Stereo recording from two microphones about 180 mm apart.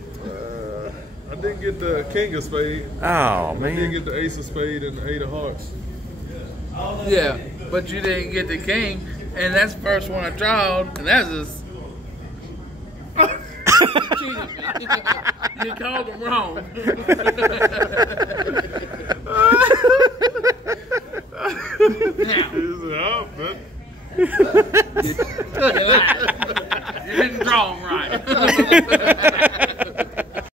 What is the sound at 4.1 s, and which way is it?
Speech, 40° right (ahead or behind).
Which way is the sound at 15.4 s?
20° right (ahead or behind).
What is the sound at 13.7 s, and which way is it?
Snicker, 25° right (ahead or behind).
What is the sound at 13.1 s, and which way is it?
Wail, 40° right (ahead or behind).